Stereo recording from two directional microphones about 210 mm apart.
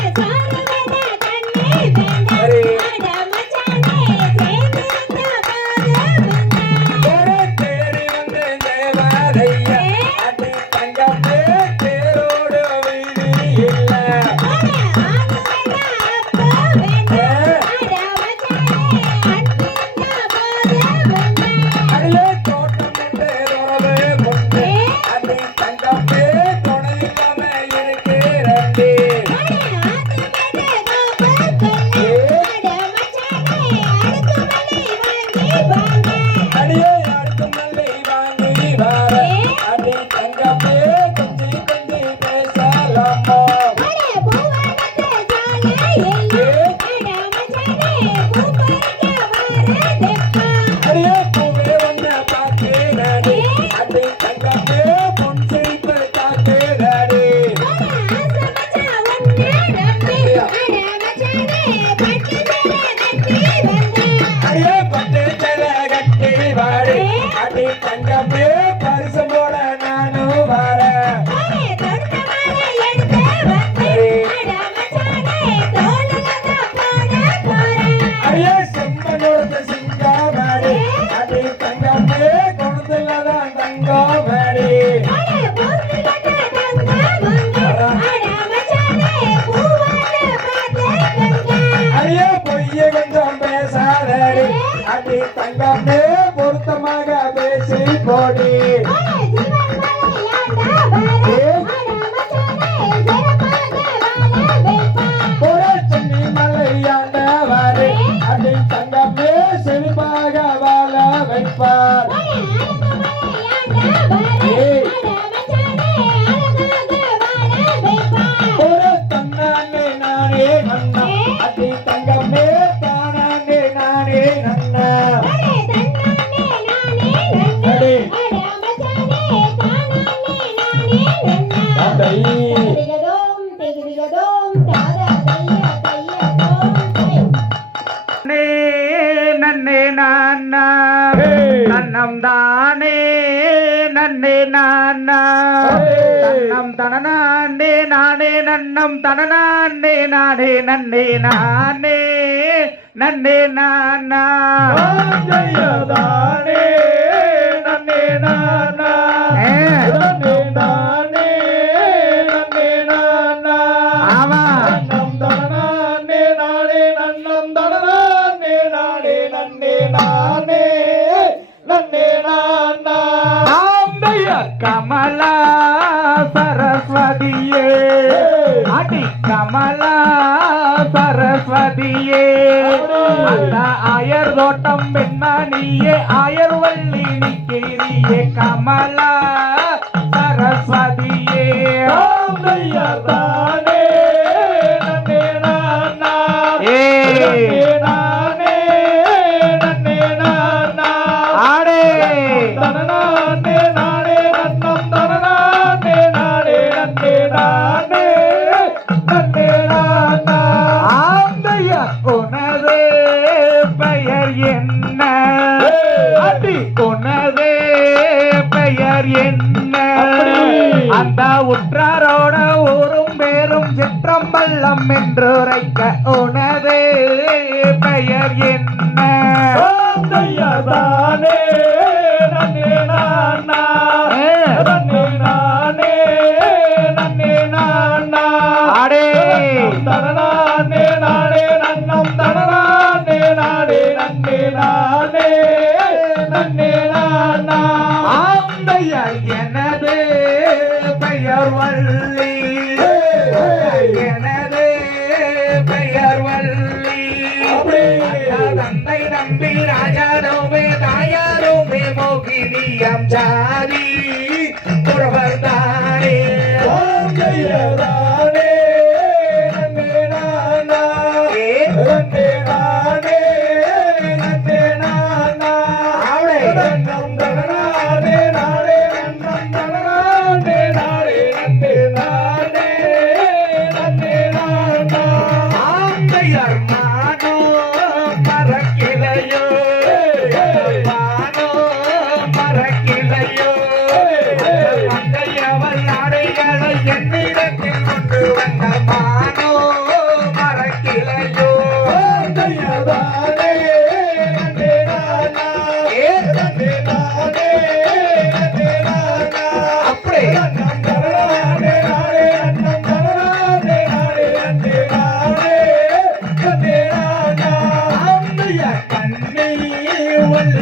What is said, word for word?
கமலா சரஸ்வதியே அடி கமலா சரஸ்வதியே அந்த ஆயர் தோட்டம் பெண்மணியே ஆயர் வள்ளி நிக்கிரியே கமலா சரஸ்வதியே தானே நன்னே நானா ஏ நானே நன்னே நானா ஆடே தனனானே நானே நன்னம் தனனானே நானே நன்னே நானே நன்னே நானா ஆந்தையா உனதே பெயர் என்ன அடி உனதே பெயர் என்ன அந்த உற்றாரோட ஊரும் பேரும் சிற்றம்பள்ளம் என்று உரைக்க உனதே பெயர் என்ன தானே நன்னே நானா நன்னே நானே நன்னே நானா அடே தனனானே நானே நன்னம் தனனானே நானே நன்னே நானே நன்னே நானா ஆந்தையா எனது பெயர் வள்ளி எனது பெயர் வள்ளி தந்தை நம்பி ராஜாரோமே தாயாரோமே மோகினியம் ஜாதி புறவர் தானே தானே நன்னே நானா நன்னே நானே நன்னே நானா நன்னம் தனனானே நானே நன்னம் தனனானே நானே நன்னே நானே நன்னே நானா ஆந்தையர் மானோ மரக்கிளையோ மானோ மரக்கிளையோ அங்கையவள் நாடைகளை என்னிடத்தில் கொண்டு வந்த மானோ மரக்கிளையோ தானே நன்னே நானா ஏ நன்னே நானே நன்னே நானா அப்படி நன்னம் தனனானே நானே நன்னம் தனனானே நானே நன்னே நானே நன்னே நானா ஆந்தையா கண்ணி வள்ளி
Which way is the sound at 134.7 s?
25° left (ahead or behind).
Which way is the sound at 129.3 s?
25° left (ahead or behind).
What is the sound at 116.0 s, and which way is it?
Music, 25° left (ahead or behind).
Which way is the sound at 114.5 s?
25° left (ahead or behind).